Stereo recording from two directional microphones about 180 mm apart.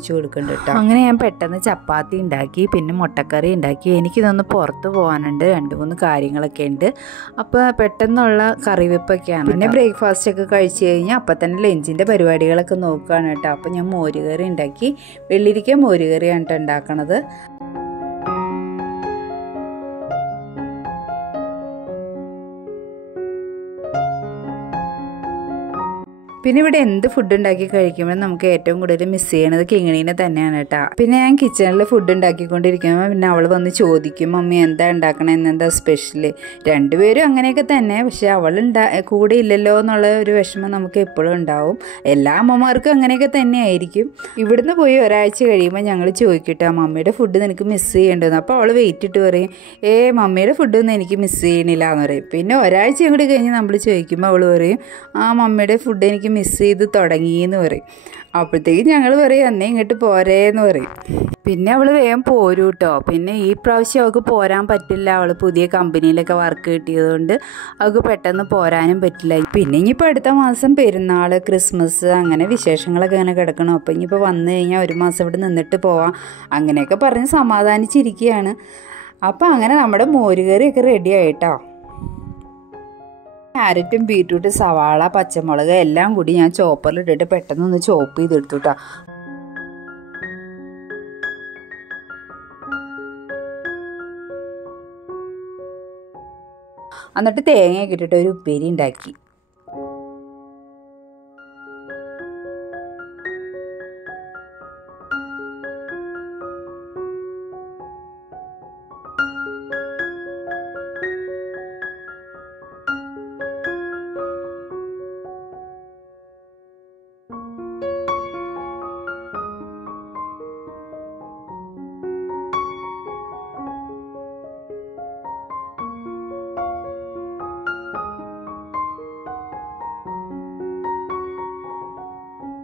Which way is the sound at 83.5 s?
40° right (ahead or behind).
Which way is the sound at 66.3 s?
55° right (ahead or behind).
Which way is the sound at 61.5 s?
60° right (ahead or behind).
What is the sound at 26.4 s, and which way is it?
Speech, 45° right (ahead or behind).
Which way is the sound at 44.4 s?
45° right (ahead or behind).